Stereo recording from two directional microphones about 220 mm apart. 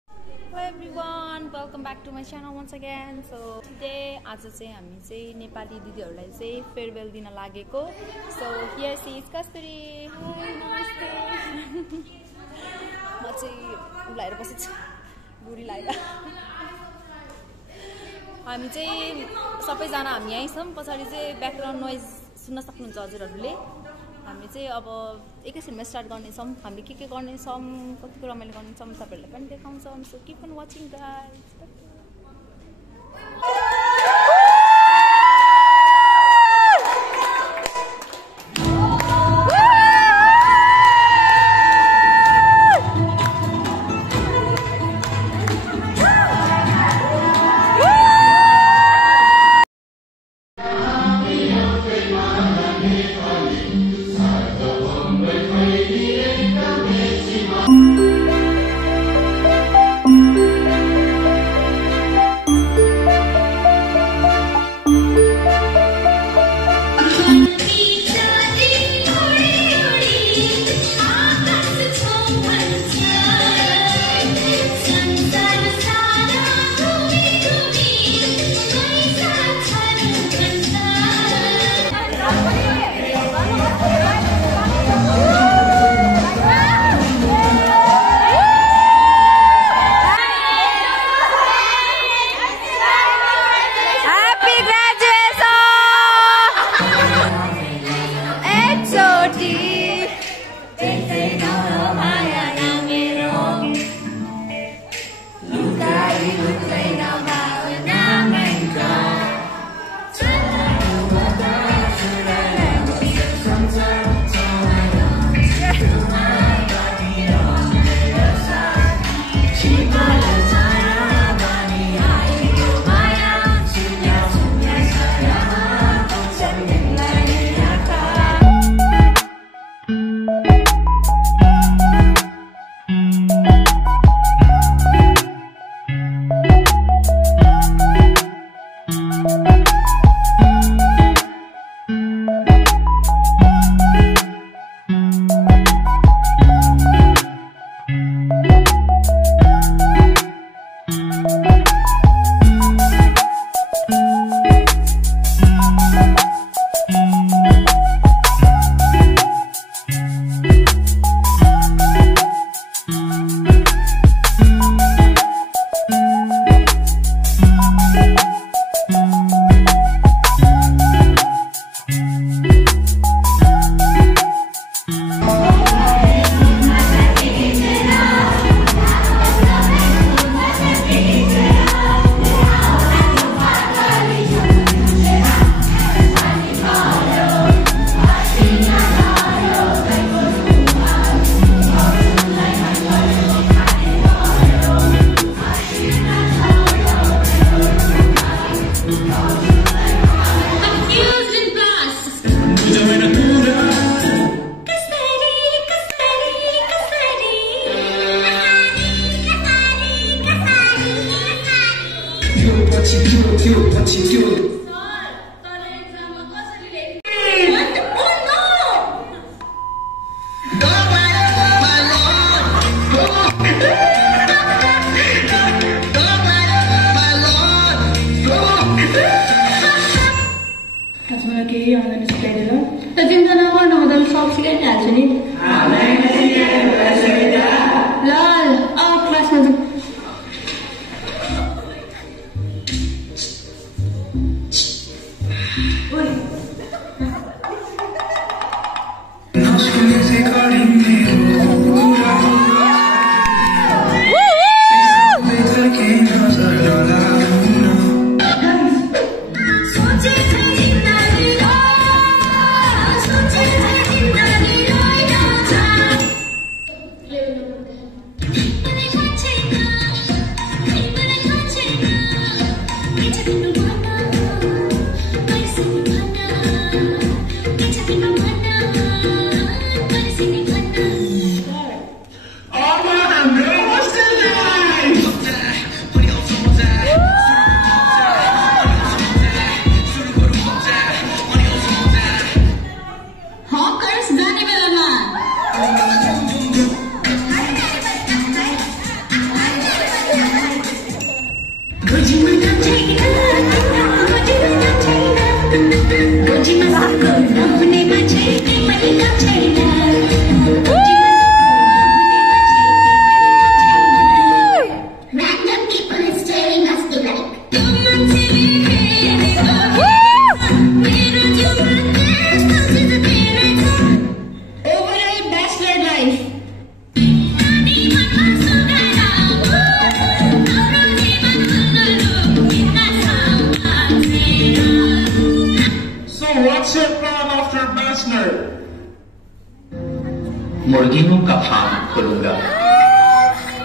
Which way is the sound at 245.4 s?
50° left (ahead or behind).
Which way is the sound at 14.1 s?
Centre (ahead or behind).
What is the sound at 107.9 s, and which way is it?
Music, 5° left (ahead or behind).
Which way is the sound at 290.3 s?
50° left (ahead or behind).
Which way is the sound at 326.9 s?
50° left (ahead or behind).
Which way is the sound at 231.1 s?
50° left (ahead or behind).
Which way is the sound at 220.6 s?
50° left (ahead or behind).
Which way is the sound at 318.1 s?
50° left (ahead or behind).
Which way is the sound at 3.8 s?
Centre (ahead or behind).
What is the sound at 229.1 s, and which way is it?
Music, 50° left (ahead or behind).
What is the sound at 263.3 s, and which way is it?
Music, 55° left (ahead or behind).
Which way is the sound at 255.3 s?
55° left (ahead or behind).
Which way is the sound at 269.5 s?
50° left (ahead or behind).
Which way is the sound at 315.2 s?
50° left (ahead or behind).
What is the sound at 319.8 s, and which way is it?
Music, centre (ahead or behind).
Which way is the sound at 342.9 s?
40° left (ahead or behind).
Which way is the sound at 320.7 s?
50° left (ahead or behind).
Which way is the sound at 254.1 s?
Centre (ahead or behind).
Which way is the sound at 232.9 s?
50° left (ahead or behind).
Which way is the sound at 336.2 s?
50° left (ahead or behind).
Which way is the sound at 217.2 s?
50° left (ahead or behind).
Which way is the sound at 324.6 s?
50° left (ahead or behind).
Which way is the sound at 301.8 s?
50° left (ahead or behind).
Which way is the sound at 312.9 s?
Centre (ahead or behind).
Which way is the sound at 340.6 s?
50° left (ahead or behind).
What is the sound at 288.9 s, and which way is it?
Crowd, 50° left (ahead or behind).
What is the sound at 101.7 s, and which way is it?
Music, 5° left (ahead or behind).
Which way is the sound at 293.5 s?
50° left (ahead or behind).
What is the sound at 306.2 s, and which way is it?
Music, 50° left (ahead or behind).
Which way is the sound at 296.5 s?
50° left (ahead or behind).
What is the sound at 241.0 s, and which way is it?
Music, 50° left (ahead or behind).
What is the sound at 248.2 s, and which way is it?
Music, 50° left (ahead or behind).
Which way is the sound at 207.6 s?
50° left (ahead or behind).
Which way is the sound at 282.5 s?
50° left (ahead or behind).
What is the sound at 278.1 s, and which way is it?
Music, 50° left (ahead or behind).